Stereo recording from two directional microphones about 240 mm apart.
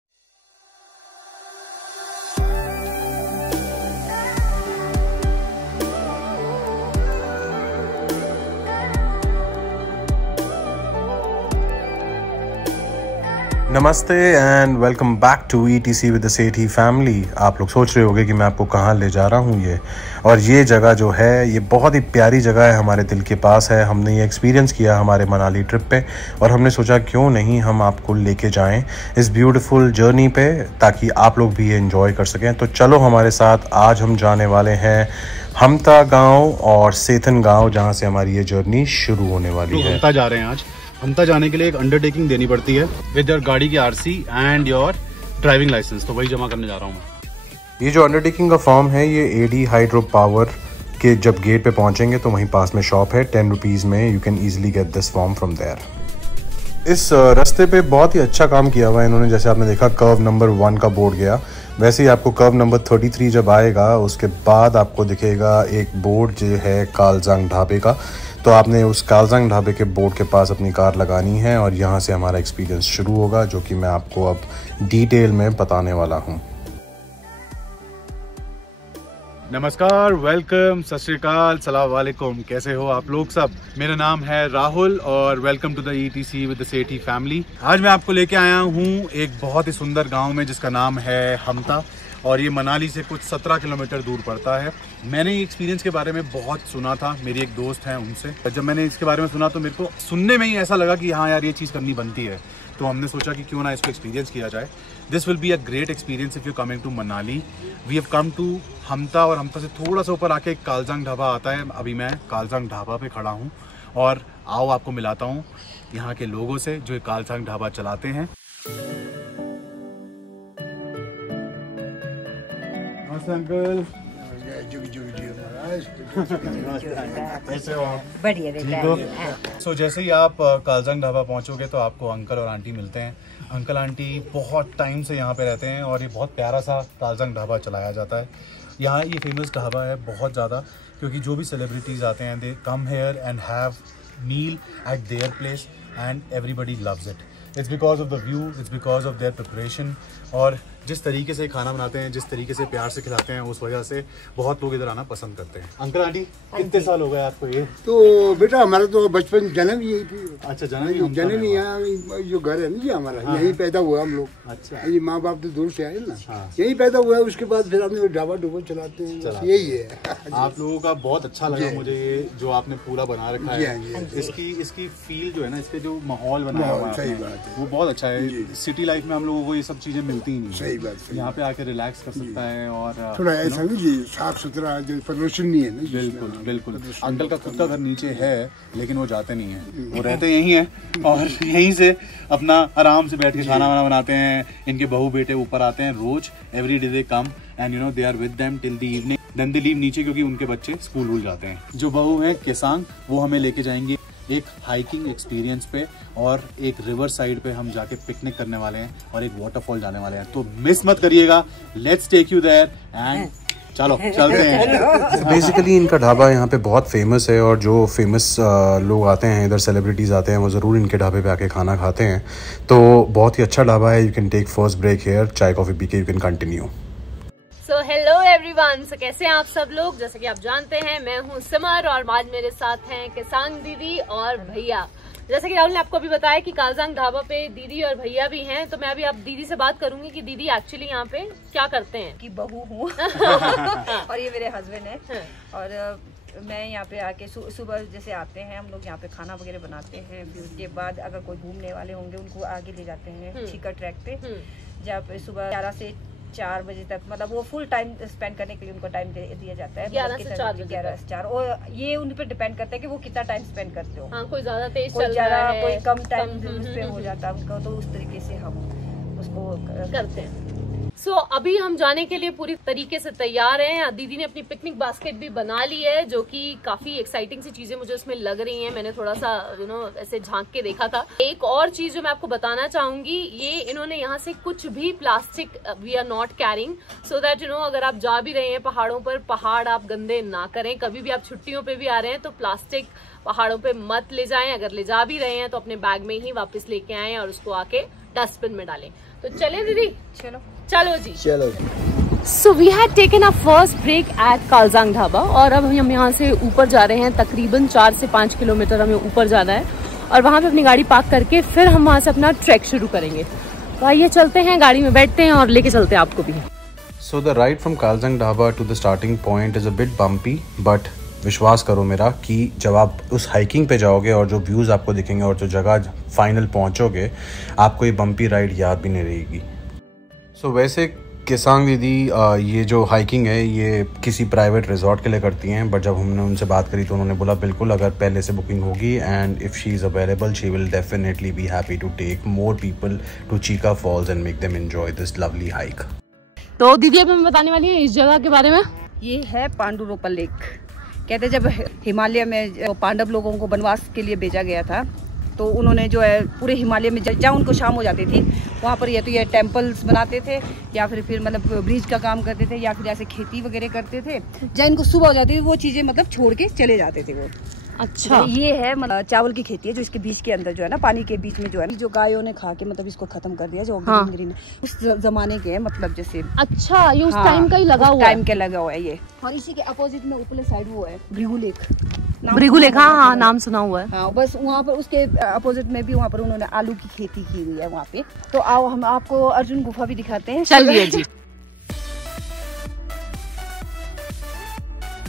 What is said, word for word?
नमस्ते and welcome back to E T C with the Sethi family. आप लोग सोच रहे होंगे कि मैं आपको कहाँ ले जा रहा हूँ ये और ये जगह जो है ये बहुत ही प्यारी जगह है, हमारे दिल के पास है। हमने ये एक्सपीरियंस किया हमारे मनाली ट्रिप पे और हमने सोचा क्यों नहीं हम आपको लेके जाएं इस ब्यूटीफुल जर्नी पे ताकि आप लोग भी ये एंजॉय कर सकें। तो चलो हमारे साथ, आज हम जाने वाले हैं हमता गाँव और सेथन गाँव, जहाँ से हमारी ये जर्नी शुरू होने वाली है। हमता जा रहे हैं आज। हमता जाने के लिए एक अंडरटेकिंग देनी पड़ती है विद योर गाड़ी की RC and your driving licence, तो वही जमा करने जा रहा हूँ मैं। ये जो अंडरटेकिंग का फॉर्म है ये एडी हाइड्रो पावर के जब गेट पे पहुंचेंगे तो वहीं पास में शॉप है, टेन रुपीज़ में you can easily get this form from there. इस रास्ते पे बहुत ही अच्छा काम किया हुआ है इन्होंने। जैसे आपने देखा कर्व नंबर वन का बोर्ड गया, वैसे ही आपको कर्व नंबर थर्टी थ्री जब आएगा उसके बाद आपको दिखेगा एक बोर्ड जो है कालजांग ढाबे का। तो आपने उस कालजांग ढाबे के बोर्ड के पास अपनी कार लगानी है और यहाँ से हमारा एक्सपीरियंस शुरू होगा, जो कि मैं आपको अब डिटेल में बताने वाला हूँ। नमस्कार, वेलकम, सत श्री अकाल, सलाम वालेकुम। कैसे हो आप लोग सब? मेरा नाम है राहुल और welcome to the E T C with the Sethi family. आज मैं आपको लेके आया हूँ एक बहुत ही सुंदर गांव में जिसका नाम है हमता और ये मनाली से कुछ सत्रह किलोमीटर दूर पड़ता है। मैंने एक्सपीरियंस के बारे में बहुत सुना था, मेरी एक दोस्त है उनसे। जब मैंने इसके बारे में सुना तो मेरे को सुनने में ही ऐसा लगा कि हाँ यार ये चीज़ करनी बनती है, तो हमने सोचा कि क्यों ना इसको एक्सपीरियंस किया जाए। This will be a great experience if you coming to Manali. We have come to हमता और हमता से थोड़ा सा ऊपर आके एक कालजांग ढाबा आता है। अभी मैं कालजांग ढाबा पे खड़ा हूँ और आओ आपको मिलाता हूँ यहाँ के लोगों से जो कालजांग ढाबा चलाते हैं। अंकल कैसे हो? बढ़िया बेटा। सो जैसे ही आप कालजांग ढाबा पहुंचोगे तो आपको अंकल और आंटी मिलते हैं। अंकल आंटी बहुत टाइम से यहाँ पे रहते हैं और ये बहुत प्यारा सा कालजांग ढाबा चलाया जाता है। यहाँ ये फेमस ढाबा है बहुत ज़्यादा, क्योंकि जो भी सेलिब्रिटीज़ आते हैं दे come here and have meal at their place and everybody loves it. It's because of the view, it's because of their preparation और जिस तरीके से खाना बनाते हैं, जिस तरीके से प्यार से खिलाते हैं, उस वजह से बहुत लोग इधर आना पसंद करते हैं। अंकल आंटी कितने साल हो गए आपको ये? तो बेटा हमारा तो बचपन जन्म यही थी। अच्छा, जन्म जन्म यहाँ जो घर है ना ये हमारा, हाँ, यहीं पैदा हुआ हम लोग। अच्छा, ये माँ बाप तो दूर से आए ना, हाँ, यहीं पैदा हुआ है। उसके बाद फिर हमने ढाबा डुबा चलाते हैं, यही है। आप लोगों का बहुत अच्छा लगा मुझे ये जो आपने पूरा बना रखा है। इसकी इसकी फील जो है ना, इसके जो माहौल बनाया हुआ है वो बहुत अच्छा है। सिटी लाइफ में हम लोगों को ये सब चीजें मिलती ही नहीं। यहाँ पे आके रिलैक्स कर सकता है और थोड़ा ऐसा नहीं साफ सुथरा जो प्रदूषण नहीं है ना। बिल्कुल बिल्कुल। अंकल का खुद का घर नीचे है लेकिन वो जाते नहीं है, वो रहते यहीं है और यहीं से अपना आराम से बैठ के खाना वाना बनाते हैं। इनके बहू बेटे ऊपर आते हैं रोज, every day they come and you know they are with them till the evening, then they leave नीचे क्योंकि उनके बच्चे स्कूल भूल जाते हैं। जो बहू है केसांग, वो हमें लेके जाएंगे एक हाइकिंग एक्सपीरियंस पे और एक रिवर साइड पे हम जाके पिकनिक करने वाले हैं। और एक वाटरफॉल जाने वाले हैं, तो मिस मत करिएगा। Let's take you there and चलो चलते हैं। बेसिकली इनका ढाबा यहाँ पे बहुत फेमस है और जो फेमस लोग आते हैं इधर, सेलिब्रिटीज़ आते हैं, वो ज़रूर इनके ढाबे पे आके खाना खाते हैं। तो बहुत ही अच्छा ढाबा है। You can take first break hair, चाय कॉफ़ी पी के you can continue. So hello everyone, सो कैसे हैं आप सब लोग? जैसे कि आप जानते हैं मैं हूँ सिमर और आज मेरे साथ हैं किसांग दीदी और भैया। जैसे कि राहुल ने आपको अभी बताया कि कालजांग ढाबा पे दीदी और भैया भी हैं, तो मैं अभी आप दीदी से बात करूंगी कि दीदी एक्चुअली यहाँ पे क्या करते हैं। कि बहू हूँ और ये मेरे हस्बैंड है और मैं यहाँ पे आके सुबह जैसे आते हैं हम लोग यहाँ पे खाना वगैरह बनाते हैं, फिर उसके बाद अगर कोई घूमने वाले होंगे उनको आगे ले जाते हैं छीका ट्रैक पे, जहाँ पे सुबह ग्यारह से चार बजे तक, मतलब वो फुल टाइम स्पेंड करने के लिए उनको टाइम दिया जाता है। ग्यारह से चार ग्यारह से चार और ये उन पर डिपेंड करता है कि वो कितना टाइम स्पेंड करते हो। हाँ, कोई ज्यादा तेज चल रहा है, कोई कम टाइम पे हो जाता है उनका, तो उस तरीके से हम उसको करते हैं। सो so, अभी हम जाने के लिए पूरी तरीके से तैयार हैं। दीदी ने अपनी पिकनिक बास्केट भी बना ली है, जो कि काफी एक्साइटिंग सी चीजें मुझे उसमें लग रही हैं। मैंने थोड़ा सा यू नो ऐसे झांक के देखा था। एक और चीज जो मैं आपको बताना चाहूंगी, ये इन्होंने यहाँ से कुछ भी plastic we are not carrying, so that you know अगर आप जा भी रहे हैं पहाड़ों पर, पहाड़ आप गंदे ना करें। कभी भी आप छुट्टियों पे भी आ रहे हैं तो प्लास्टिक पहाड़ों पे मत ले जाएं। अगर ले जा भी रहे हैं तो अपने बैग में ही वापस लेके आएं और उसको आके डस्टबिन में डालें। तो चलें दीदी, चलो चलो जी चलो। So we had taken a first break at कालजांग dhaba और अब हम यहाँ से ऊपर जा रहे हैं। तकरीबन चार से पाँच किलोमीटर हमें ऊपर जाना है और वहाँ पे अपनी गाड़ी पार्क करके फिर हम वहाँ से अपना ट्रैक शुरू करेंगे। तो आइए चलते हैं, गाड़ी में बैठते हैं और लेके चलते हैं आपको भी। So the ride from कालजांग dhaba to the starting point is a bit bumpy, but विश्वास करो मेरा कि जब आप उस हाइकिंग पे जाओगे और जो व्यूज़ आपको दिखेंगे और जो जगह फाइनल पहुंचोगे, आपको ये बम्पी राइड याद भी नहीं रहेगी। सो so, वैसे किसांग दीदी ये जो हाइकिंग है ये किसी प्राइवेट रिजॉर्ट के लिए करती हैं, बट जब हमने उनसे बात करी तो उन्होंने बोला बिल्कुल अगर पहले से बुकिंग होगी and if she is available she will definitely be happy to take more people to Chica false and make them enjoy this lovely hike. तो दीदी अब मैं बताने वाली हूँ इस जगह के बारे में। ये है पांडुरोपल लेक। कहते जब हिमालय में पांडव लोगों को वनवास के लिए भेजा गया था तो उन्होंने जो है पूरे हिमालय में जहाँ उनको शाम हो जाती थी वहाँ पर या तो ये टेम्पल्स बनाते थे या फिर फिर मतलब ब्रिज का काम करते थे या फिर ऐसे खेती वगैरह करते थे। जहाँ इनको सुबह हो जाती थी वो चीज़ें मतलब छोड़ के चले जाते थे वो। अच्छा, ये है मतलब चावल की खेती है जो इसके बीच के अंदर जो है ना, पानी के बीच में जो है जो गायों ने खा के मतलब इसको खत्म कर दिया, जो हाँ। ग्रीन ग्रीन उस जमाने के मतलब जैसे। अच्छा, ये उस हाँ, टाइम का ही लगा हुआ टाइम का लगा हुआ है ये। और इसी के अपोजिट में ऊपर साइड वो है भृगु लेक। भृगु लेक, हाँ हाँ नाम सुना हुआ है। हाँ, बस वहाँ पर उसके अपोजिट में भी वहाँ पर उन्होंने आलू की खेती की हुई है वहाँ पे। तो आओ हम आपको अर्जुन गुफा भी दिखाते हैं। चलिए जी।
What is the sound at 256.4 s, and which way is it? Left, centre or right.
A woman's voice, centre.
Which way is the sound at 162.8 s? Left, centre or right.
Centre.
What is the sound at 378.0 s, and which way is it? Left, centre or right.
A woman's voice, centre.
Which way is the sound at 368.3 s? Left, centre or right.
Centre.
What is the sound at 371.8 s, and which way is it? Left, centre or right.
Speech, centre.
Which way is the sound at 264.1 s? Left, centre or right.
Centre.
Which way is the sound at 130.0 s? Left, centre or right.
Centre.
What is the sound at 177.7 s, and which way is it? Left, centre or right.
A man's voice, centre.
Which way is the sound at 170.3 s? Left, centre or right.
Left.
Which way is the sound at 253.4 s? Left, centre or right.
Centre.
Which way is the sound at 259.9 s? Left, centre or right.
Centre.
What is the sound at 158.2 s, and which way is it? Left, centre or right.
Speech, centre.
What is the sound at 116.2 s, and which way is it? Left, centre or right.
Speech, centre.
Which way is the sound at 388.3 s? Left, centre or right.
Centre.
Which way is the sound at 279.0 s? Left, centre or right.
Centre.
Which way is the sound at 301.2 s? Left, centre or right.
Centre.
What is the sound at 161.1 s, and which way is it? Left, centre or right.
Speech, centre.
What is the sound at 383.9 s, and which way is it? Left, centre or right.
Speech, right.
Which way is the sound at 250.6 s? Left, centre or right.
Centre.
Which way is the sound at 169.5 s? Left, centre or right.
Centre.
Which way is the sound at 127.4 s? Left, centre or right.
Centre.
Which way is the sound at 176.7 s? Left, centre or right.
Centre.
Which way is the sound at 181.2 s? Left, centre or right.
Centre.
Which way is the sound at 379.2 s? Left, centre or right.
Centre.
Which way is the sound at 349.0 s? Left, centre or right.
Left.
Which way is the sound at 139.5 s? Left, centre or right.
Centre.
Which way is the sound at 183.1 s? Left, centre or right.
Centre.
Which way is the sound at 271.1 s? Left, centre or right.
Centre.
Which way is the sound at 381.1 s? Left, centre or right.
Centre.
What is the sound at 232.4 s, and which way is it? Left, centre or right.
A woman's voice, centre.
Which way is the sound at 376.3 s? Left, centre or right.
Right.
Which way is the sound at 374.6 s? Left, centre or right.
Left.